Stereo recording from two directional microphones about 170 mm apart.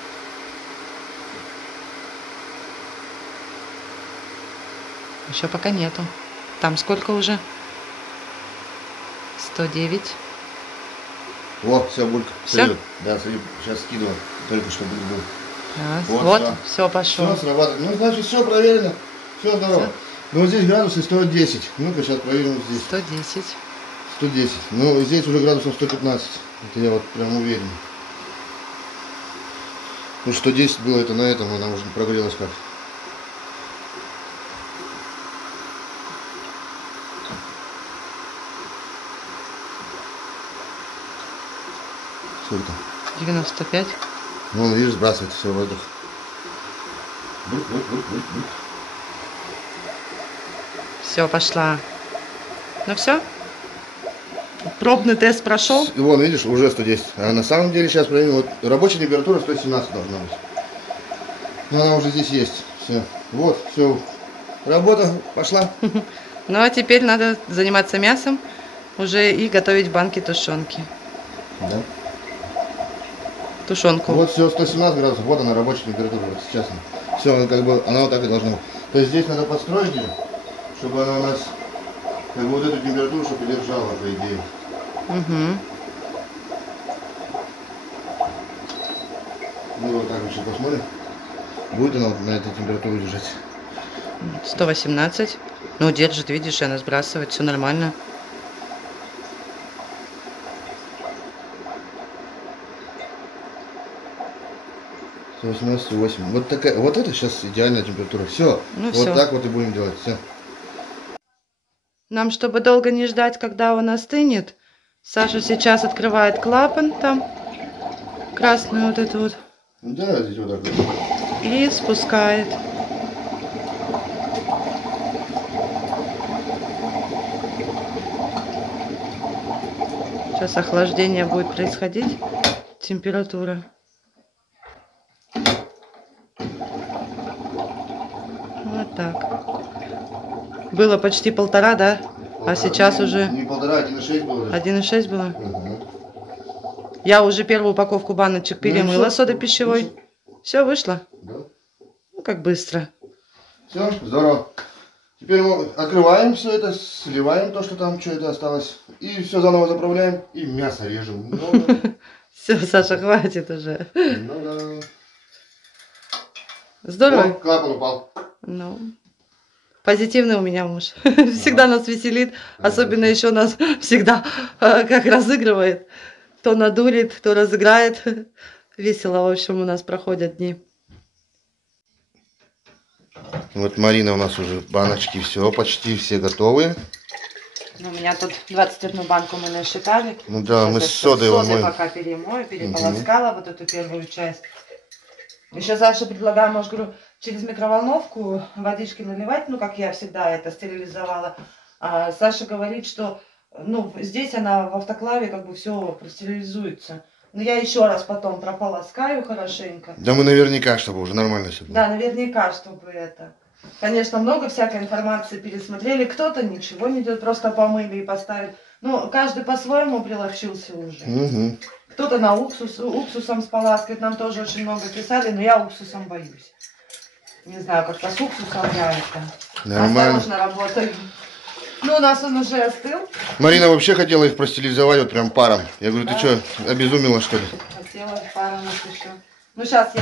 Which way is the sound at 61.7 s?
70° left (ahead or behind).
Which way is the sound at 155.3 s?
35° left (ahead or behind).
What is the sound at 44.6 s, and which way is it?
Speech, 25° left (ahead or behind).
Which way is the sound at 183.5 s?
5° left (ahead or behind).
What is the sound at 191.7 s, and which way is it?
Speech, 55° left (ahead or behind).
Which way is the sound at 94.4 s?
Centre (ahead or behind).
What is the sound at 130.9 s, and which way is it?
Speech, 5° right (ahead or behind).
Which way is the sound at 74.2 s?
55° left (ahead or behind).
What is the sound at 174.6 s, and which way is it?
Speech, centre (ahead or behind).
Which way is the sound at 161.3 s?
Centre (ahead or behind).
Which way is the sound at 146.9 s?
5° right (ahead or behind).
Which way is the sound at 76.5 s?
70° left (ahead or behind).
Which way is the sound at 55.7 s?
30° right (ahead or behind).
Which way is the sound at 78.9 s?
60° left (ahead or behind).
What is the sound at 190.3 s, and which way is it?
Speech, centre (ahead or behind).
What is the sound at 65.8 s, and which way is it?
Speech, centre (ahead or behind).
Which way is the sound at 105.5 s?
60° left (ahead or behind).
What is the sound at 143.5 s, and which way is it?
A man's voice, 25° left (ahead or behind).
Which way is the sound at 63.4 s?
55° left (ahead or behind).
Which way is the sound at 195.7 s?
45° left (ahead or behind).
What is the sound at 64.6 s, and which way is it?
A man's voice, 70° left (ahead or behind).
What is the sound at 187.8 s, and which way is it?
Speech, 50° left (ahead or behind).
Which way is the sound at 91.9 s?
80° left.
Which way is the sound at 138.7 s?
5° right (ahead or behind).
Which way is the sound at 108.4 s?
90° left.